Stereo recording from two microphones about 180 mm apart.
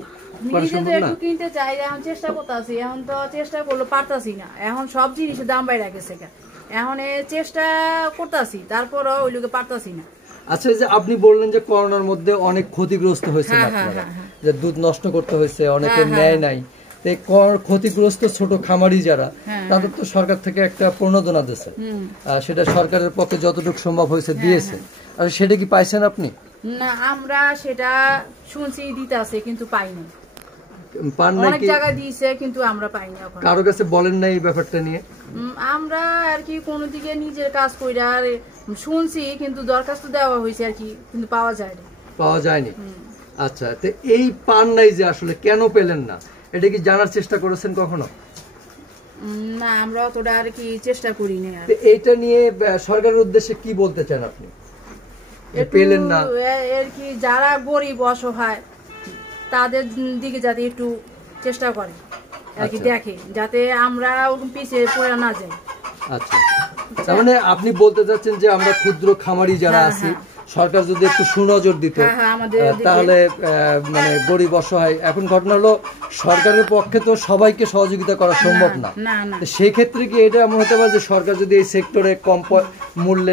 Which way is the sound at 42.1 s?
45° left (ahead or behind).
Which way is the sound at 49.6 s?
35° right (ahead or behind).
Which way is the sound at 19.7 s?
45° left (ahead or behind).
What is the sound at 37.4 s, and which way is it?
A woman's voice, 10° right (ahead or behind).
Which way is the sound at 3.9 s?
15° right (ahead or behind).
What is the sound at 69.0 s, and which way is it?
Chicken, 30° left (ahead or behind).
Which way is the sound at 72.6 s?
40° left (ahead or behind).